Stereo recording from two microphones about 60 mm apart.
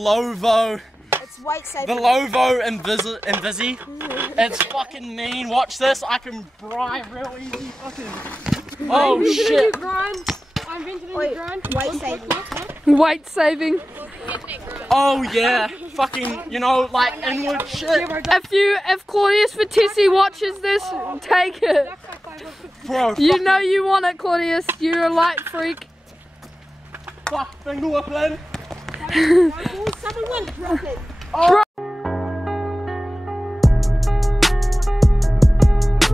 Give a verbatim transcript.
Lovo. It's weight saving. The Lovo Invisi Invisi. It's fucking mean. Watch this. I can bribe real easy. Fucking. Oh shit. I invented a new grind. Weight saving. Weight saving. Oh yeah. Fucking, you know, like inward shit. If you, if Claudius Vitesse watches this, take it. Bro, you know you want it, Claudius. You're a light freak. Fuck, finger whipping. Someone drop it. Oh.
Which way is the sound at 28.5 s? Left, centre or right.
Centre.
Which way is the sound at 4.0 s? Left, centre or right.
Right.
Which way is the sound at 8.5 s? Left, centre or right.
Centre.